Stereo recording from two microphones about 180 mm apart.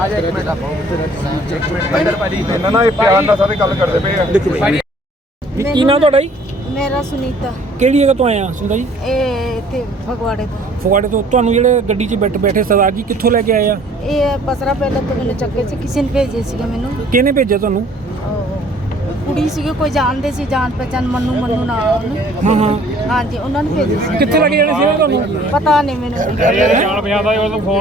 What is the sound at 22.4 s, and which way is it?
Speech, 35° right (ahead or behind).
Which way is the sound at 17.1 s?
50° right (ahead or behind).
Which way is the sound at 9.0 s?
Centre (ahead or behind).